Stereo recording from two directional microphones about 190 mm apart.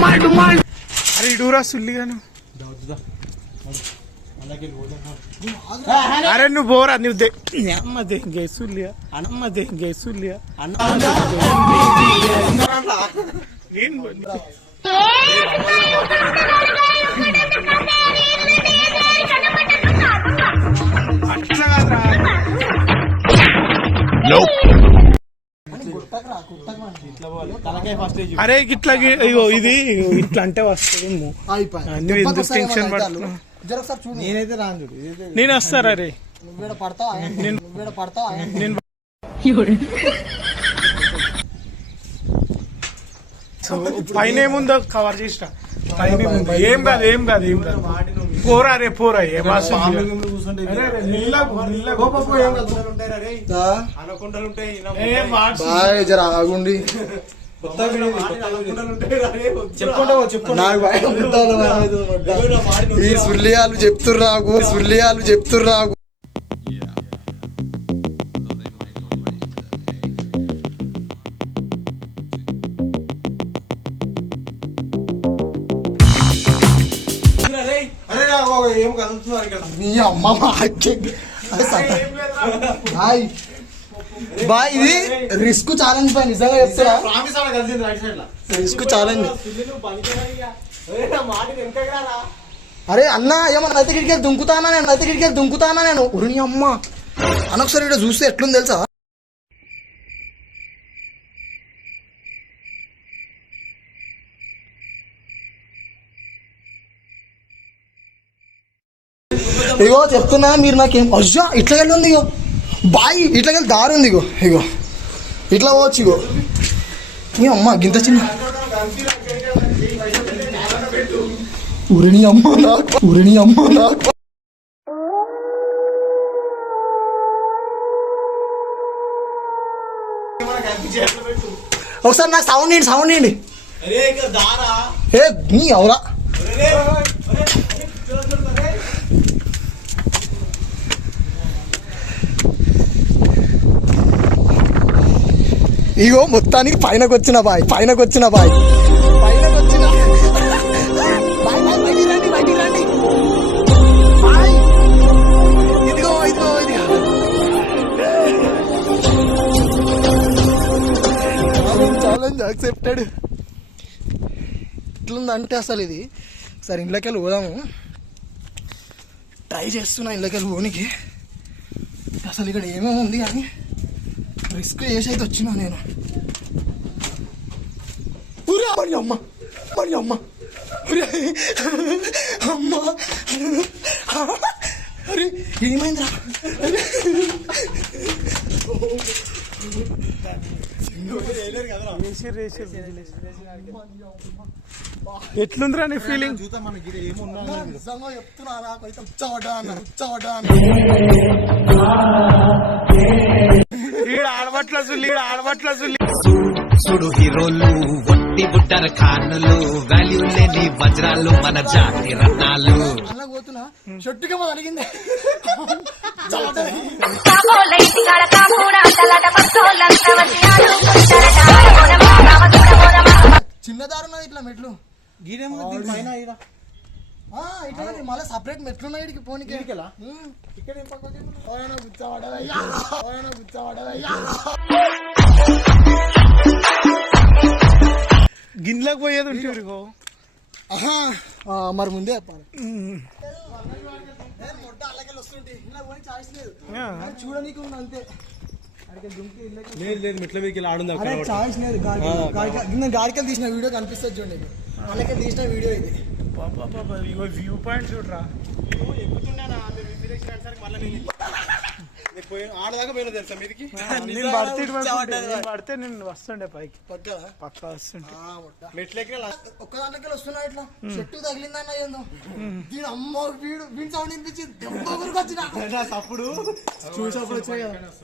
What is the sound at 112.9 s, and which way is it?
A man's voice, 25° left (ahead or behind).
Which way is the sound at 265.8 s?
5° left (ahead or behind).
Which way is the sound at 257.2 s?
Centre (ahead or behind).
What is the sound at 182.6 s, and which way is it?
Speech, 10° left (ahead or behind).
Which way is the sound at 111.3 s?
15° left (ahead or behind).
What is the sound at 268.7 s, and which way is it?
A man's voice, 35° left (ahead or behind).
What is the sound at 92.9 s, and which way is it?
A man's voice, 20° left (ahead or behind).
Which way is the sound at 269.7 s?
80° left.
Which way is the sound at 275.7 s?
15° left (ahead or behind).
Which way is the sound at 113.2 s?
5° left (ahead or behind).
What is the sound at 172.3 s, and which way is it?
Speech, 5° left (ahead or behind).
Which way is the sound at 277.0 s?
20° left (ahead or behind).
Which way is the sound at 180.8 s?
10° left (ahead or behind).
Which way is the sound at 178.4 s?
25° left (ahead or behind).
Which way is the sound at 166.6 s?
15° left (ahead or behind).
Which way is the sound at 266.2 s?
25° left (ahead or behind).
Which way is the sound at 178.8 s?
10° left (ahead or behind).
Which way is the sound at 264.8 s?
35° left (ahead or behind).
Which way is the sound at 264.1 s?
15° left (ahead or behind).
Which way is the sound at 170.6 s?
Centre (ahead or behind).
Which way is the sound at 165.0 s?
5° right (ahead or behind).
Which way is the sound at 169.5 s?
10° left (ahead or behind).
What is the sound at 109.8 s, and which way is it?
Speech, 30° left (ahead or behind).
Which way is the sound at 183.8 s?
10° left (ahead or behind).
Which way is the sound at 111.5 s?
5° left (ahead or behind).